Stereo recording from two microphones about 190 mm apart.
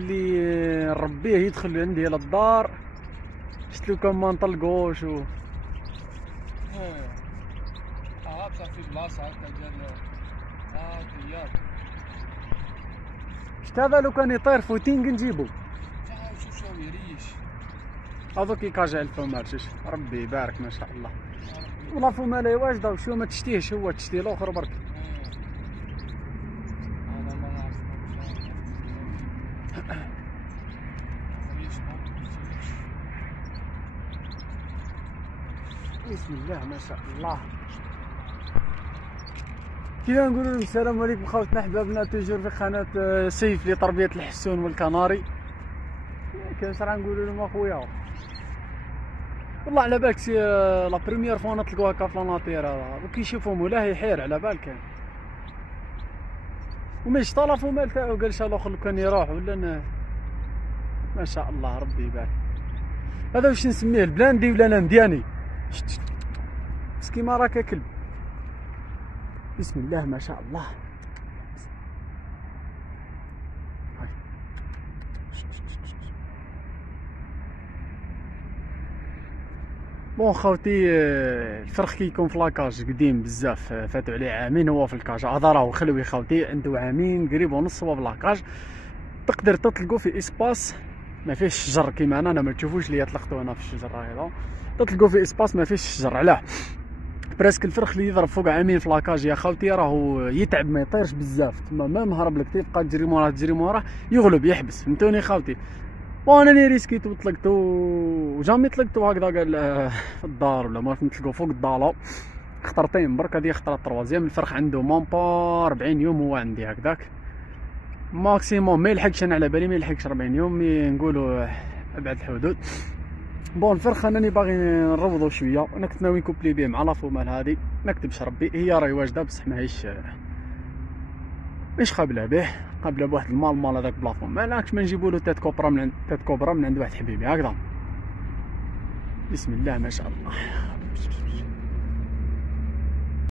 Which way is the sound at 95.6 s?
Centre (ahead or behind).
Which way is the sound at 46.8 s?
10° left (ahead or behind).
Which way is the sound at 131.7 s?
Centre (ahead or behind).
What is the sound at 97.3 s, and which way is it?
Speech, 10° right (ahead or behind).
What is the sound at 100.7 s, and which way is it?
Speech, 20° left (ahead or behind).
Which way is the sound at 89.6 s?
15° left (ahead or behind).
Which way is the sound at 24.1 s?
15° left (ahead or behind).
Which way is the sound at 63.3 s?
Centre (ahead or behind).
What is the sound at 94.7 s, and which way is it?
Speech, 25° left (ahead or behind).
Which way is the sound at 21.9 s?
15° left (ahead or behind).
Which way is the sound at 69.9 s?
20° right (ahead or behind).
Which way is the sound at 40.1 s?
10° left (ahead or behind).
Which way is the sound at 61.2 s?
Centre (ahead or behind).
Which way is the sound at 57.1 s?
Centre (ahead or behind).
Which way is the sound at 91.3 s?
Centre (ahead or behind).